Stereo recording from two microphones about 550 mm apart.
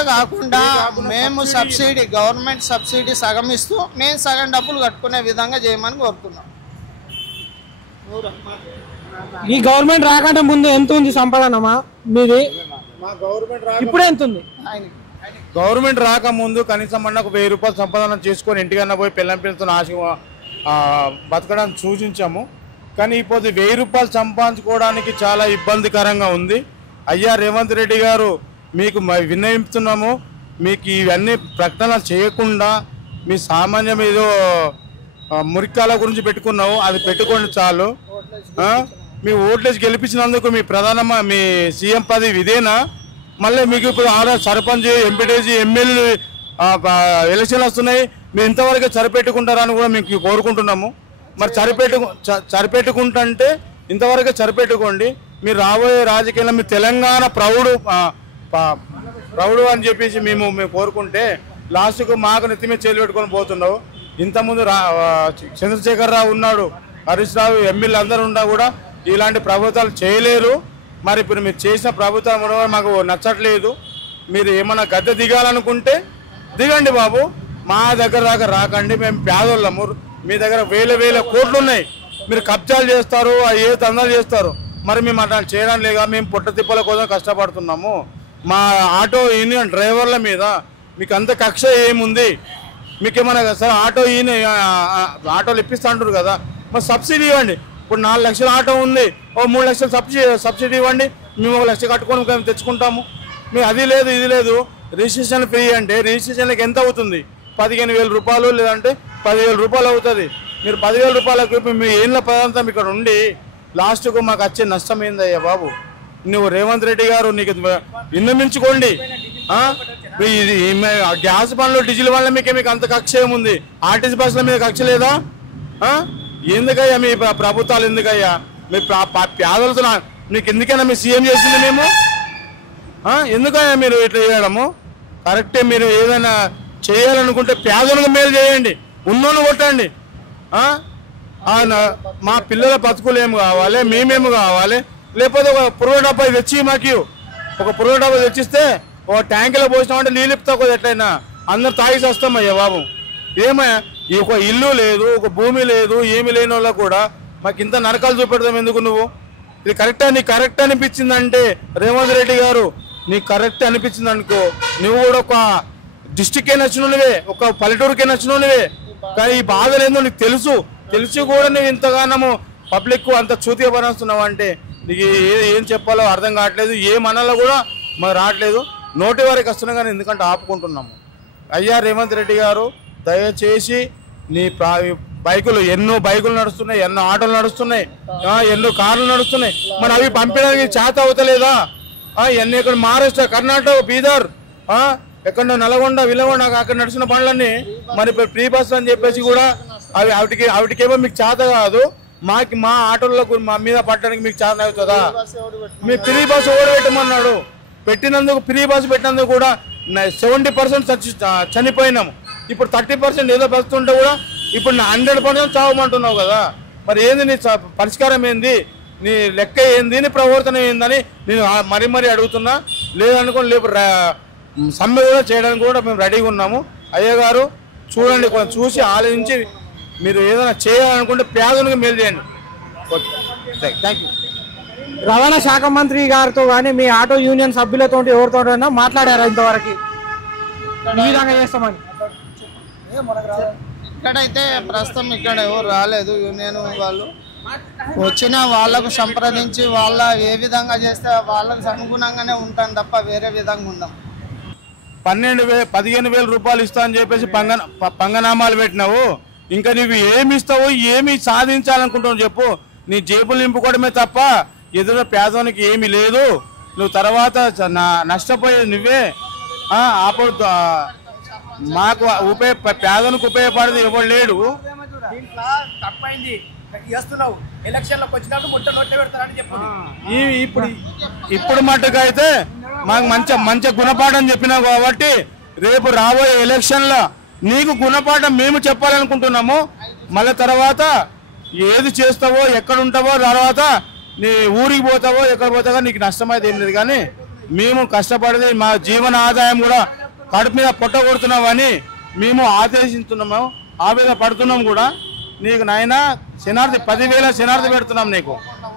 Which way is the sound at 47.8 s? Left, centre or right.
Left.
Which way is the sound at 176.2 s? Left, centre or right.
Left.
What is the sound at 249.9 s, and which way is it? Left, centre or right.
A man's voice, left.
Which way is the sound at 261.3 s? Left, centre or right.
Left.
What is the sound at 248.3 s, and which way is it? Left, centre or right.
Speech, left.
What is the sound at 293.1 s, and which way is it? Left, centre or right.
A man's voice, left.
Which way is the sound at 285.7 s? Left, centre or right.
Left.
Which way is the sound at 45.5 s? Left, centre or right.
Left.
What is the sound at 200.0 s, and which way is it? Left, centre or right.
A man's voice, left.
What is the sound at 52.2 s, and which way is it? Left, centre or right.
A man's voice, left.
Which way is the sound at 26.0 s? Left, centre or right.
Left.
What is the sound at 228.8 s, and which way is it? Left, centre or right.
A man's voice, left.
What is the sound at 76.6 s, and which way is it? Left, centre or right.
Speech, left.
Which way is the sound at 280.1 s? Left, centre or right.
Left.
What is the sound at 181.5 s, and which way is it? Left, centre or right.
A man's voice, left.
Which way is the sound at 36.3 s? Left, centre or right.
Left.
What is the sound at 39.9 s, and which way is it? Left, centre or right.
Speech, left.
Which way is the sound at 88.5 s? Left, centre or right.
Left.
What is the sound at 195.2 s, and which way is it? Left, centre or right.
A man's voice, left.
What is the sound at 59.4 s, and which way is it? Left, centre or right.
A man's voice, left.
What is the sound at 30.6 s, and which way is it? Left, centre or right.
Speech, left.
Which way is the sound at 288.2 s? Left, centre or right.
Left.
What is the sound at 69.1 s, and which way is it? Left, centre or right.
A man's voice, left.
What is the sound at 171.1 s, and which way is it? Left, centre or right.
A man's voice, left.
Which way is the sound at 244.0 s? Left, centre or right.
Left.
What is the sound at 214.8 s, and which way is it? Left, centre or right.
A man's voice, left.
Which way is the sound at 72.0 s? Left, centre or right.
Left.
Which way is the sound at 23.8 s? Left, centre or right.
Left.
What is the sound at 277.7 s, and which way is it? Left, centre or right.
A man's voice, left.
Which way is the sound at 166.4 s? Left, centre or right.
Left.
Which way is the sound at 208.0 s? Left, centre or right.
Left.